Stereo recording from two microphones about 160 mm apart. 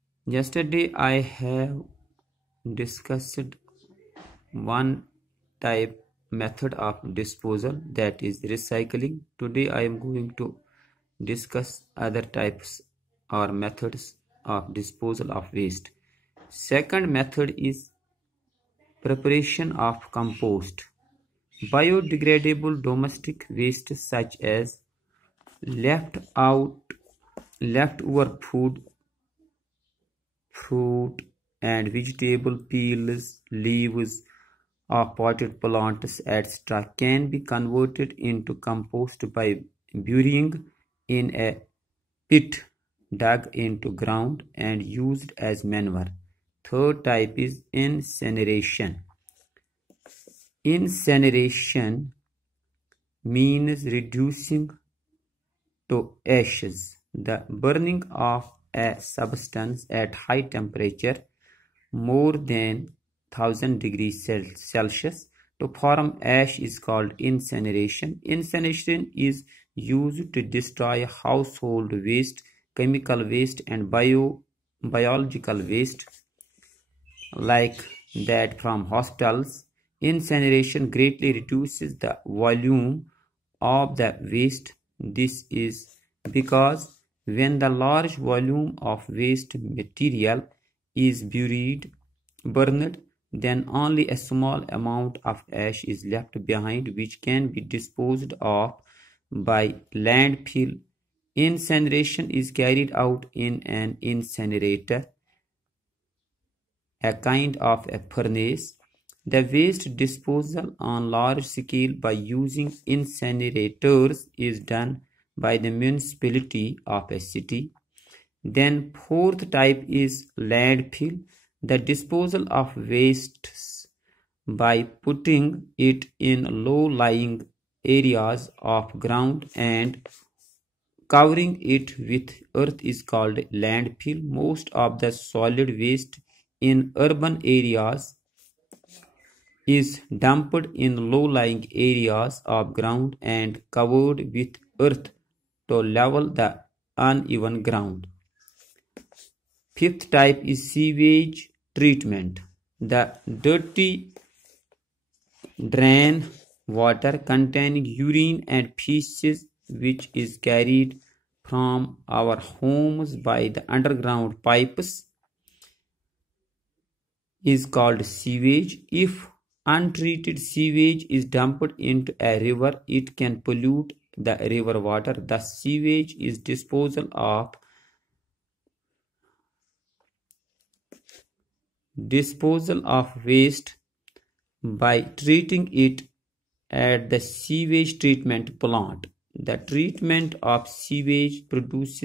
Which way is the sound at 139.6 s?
20° left (ahead or behind).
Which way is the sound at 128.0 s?
20° left (ahead or behind).